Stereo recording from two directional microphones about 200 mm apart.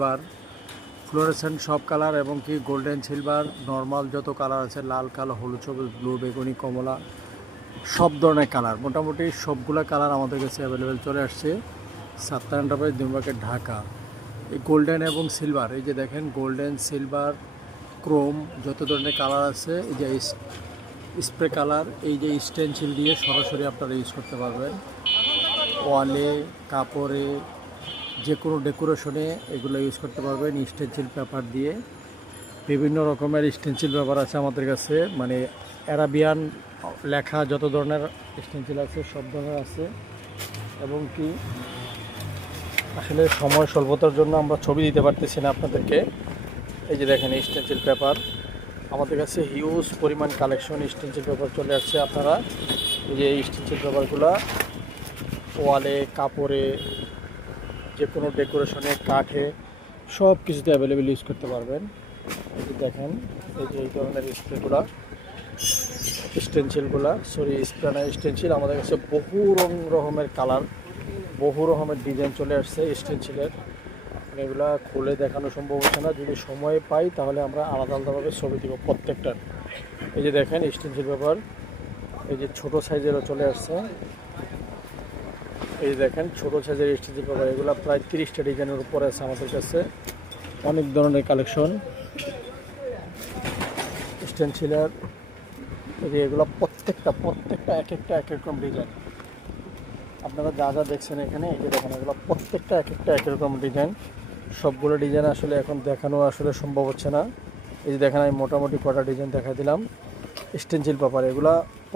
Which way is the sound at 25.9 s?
20° right (ahead or behind).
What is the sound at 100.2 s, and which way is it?
Speech, 15° left (ahead or behind).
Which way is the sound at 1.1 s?
15° right (ahead or behind).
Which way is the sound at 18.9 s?
20° right (ahead or behind).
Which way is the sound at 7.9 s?
20° right (ahead or behind).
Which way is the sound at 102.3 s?
10° left (ahead or behind).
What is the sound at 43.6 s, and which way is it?
Speech, centre (ahead or behind).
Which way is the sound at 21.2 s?
20° right (ahead or behind).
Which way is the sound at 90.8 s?
35° left (ahead or behind).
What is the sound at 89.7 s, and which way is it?
Speech, 10° left (ahead or behind).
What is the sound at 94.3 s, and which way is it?
Speech, 15° left (ahead or behind).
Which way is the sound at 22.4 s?
25° right (ahead or behind).